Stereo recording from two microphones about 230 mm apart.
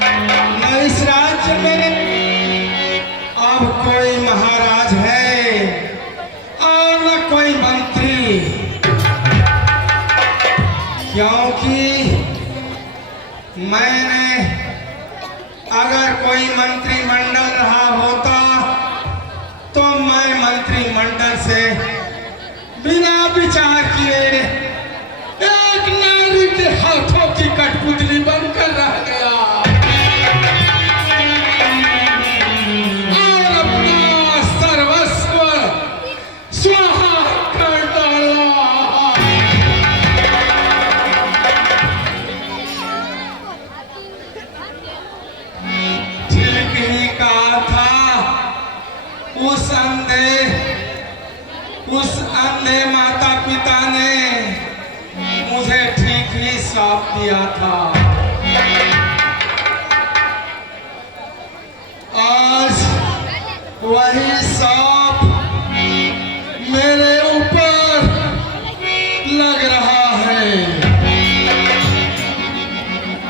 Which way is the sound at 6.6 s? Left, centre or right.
Left.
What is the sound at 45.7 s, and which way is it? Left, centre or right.
Music, left.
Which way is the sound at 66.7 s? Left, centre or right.
Left.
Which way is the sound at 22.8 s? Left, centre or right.
Left.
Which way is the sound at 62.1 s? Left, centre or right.
Left.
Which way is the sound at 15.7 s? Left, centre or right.
Left.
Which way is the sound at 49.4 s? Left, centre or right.
Left.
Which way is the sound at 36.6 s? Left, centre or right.
Left.